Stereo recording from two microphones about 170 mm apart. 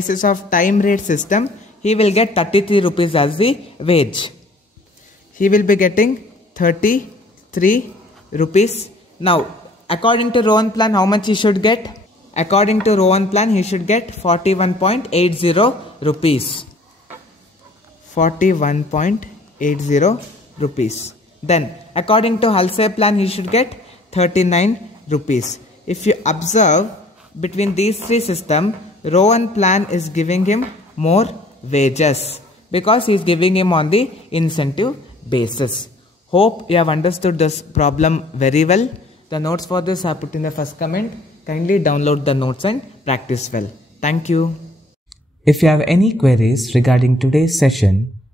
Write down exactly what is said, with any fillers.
basis of time rate system, he will get thirty-three rupees as the wage. He will be getting thirty-three rupees. Now, according to Rowan plan, how much he should get? According to Rowan plan, he should get forty-one point eight zero rupees. forty-one point eight zero rupees. Then, according to Halsey plan, he should get thirty-nine rupees. If you observe, between these three systems, Rowan plan is giving him more wages because he is giving him on the incentive basis. Hope you have understood this problem very well. The notes for this are put in the first comment. Kindly download the notes and practice well. Thank you. If you have any queries regarding today's session,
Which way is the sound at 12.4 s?
40° left (ahead or behind).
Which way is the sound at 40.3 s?
55° left (ahead or behind).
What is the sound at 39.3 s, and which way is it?
Speech, 20° left (ahead or behind).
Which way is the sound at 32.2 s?
35° left (ahead or behind).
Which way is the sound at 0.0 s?
50° left (ahead or behind).